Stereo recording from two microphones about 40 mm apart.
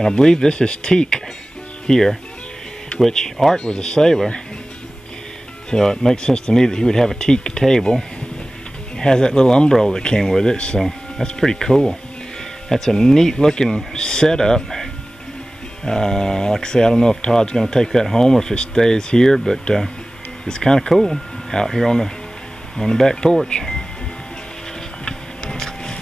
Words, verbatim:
And I believe this is teak here, which Art was a sailor, so it makes sense to me that he would have a teak table. It has that little umbrella that came with it, so that's pretty cool. That's a neat looking setup. Uh, like I say, I don't know if Todd's going to take that home or if it stays here, but uh, it's kind of cool out here on the on the back porch.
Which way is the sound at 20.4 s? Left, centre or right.
Centre.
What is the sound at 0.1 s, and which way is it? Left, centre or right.
Speech, centre.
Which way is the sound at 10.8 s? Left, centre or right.
Centre.